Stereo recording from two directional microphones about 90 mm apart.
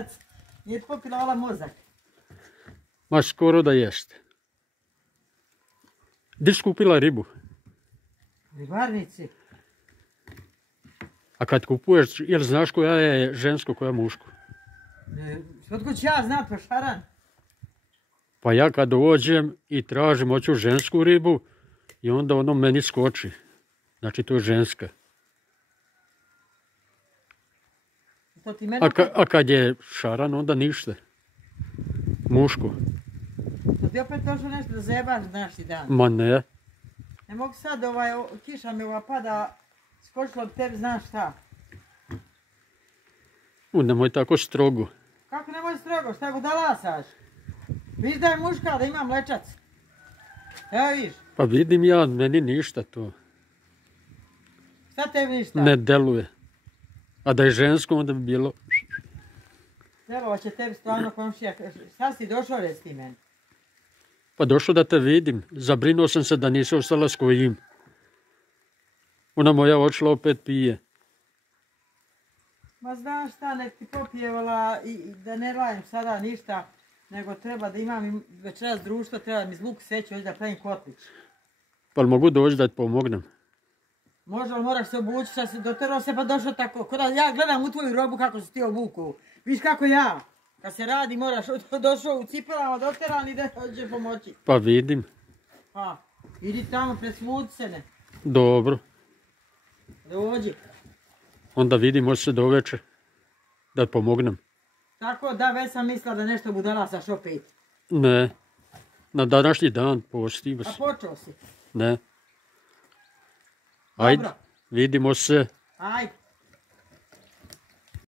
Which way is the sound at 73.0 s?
40° right (ahead or behind).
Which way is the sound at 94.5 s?
10° right (ahead or behind).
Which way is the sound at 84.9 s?
55° right (ahead or behind).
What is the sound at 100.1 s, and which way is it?
Speech, 60° right (ahead or behind).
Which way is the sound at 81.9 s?
Centre (ahead or behind).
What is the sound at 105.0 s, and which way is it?
Speech, 45° right (ahead or behind).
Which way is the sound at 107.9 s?
5° right (ahead or behind).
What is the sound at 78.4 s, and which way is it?
Speech, 45° right (ahead or behind).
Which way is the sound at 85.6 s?
40° right (ahead or behind).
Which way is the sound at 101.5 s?
10° right (ahead or behind).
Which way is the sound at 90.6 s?
90° right.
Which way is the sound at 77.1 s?
25° right (ahead or behind).